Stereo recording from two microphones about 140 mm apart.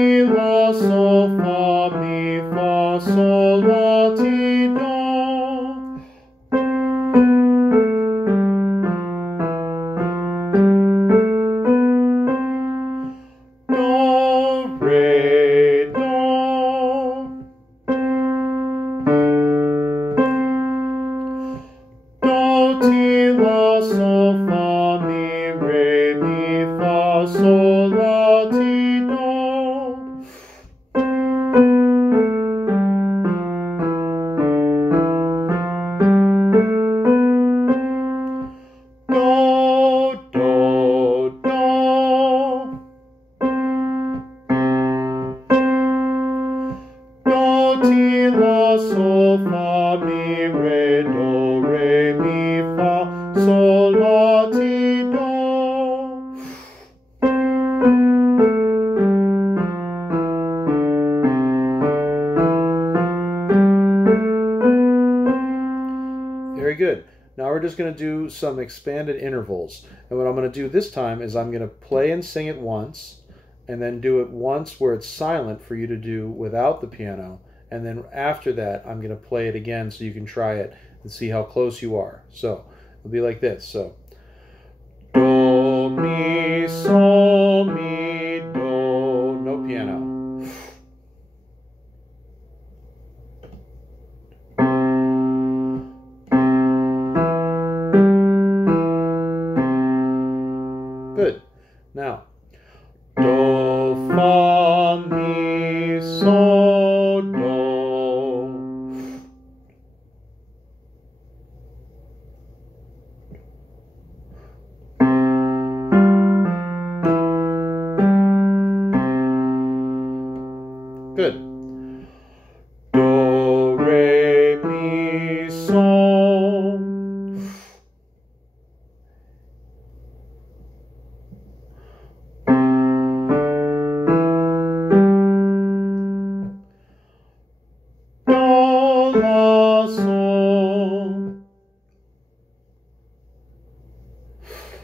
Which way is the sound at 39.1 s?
Centre (ahead or behind).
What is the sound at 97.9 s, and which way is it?
Electric piano, 20° right (ahead or behind).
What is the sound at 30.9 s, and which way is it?
Music, 10° right (ahead or behind).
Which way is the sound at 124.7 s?
5° right (ahead or behind).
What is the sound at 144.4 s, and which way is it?
Gasp, 5° left (ahead or behind).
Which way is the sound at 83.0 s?
Centre (ahead or behind).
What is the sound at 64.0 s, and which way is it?
Music, 20° right (ahead or behind).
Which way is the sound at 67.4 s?
Centre (ahead or behind).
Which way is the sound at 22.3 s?
5° right (ahead or behind).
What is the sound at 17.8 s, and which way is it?
Piano, 15° right (ahead or behind).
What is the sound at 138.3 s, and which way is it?
Music, centre (ahead or behind).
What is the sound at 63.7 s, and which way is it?
Piano, 5° right (ahead or behind).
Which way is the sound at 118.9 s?
25° right (ahead or behind).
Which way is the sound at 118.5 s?
5° right (ahead or behind).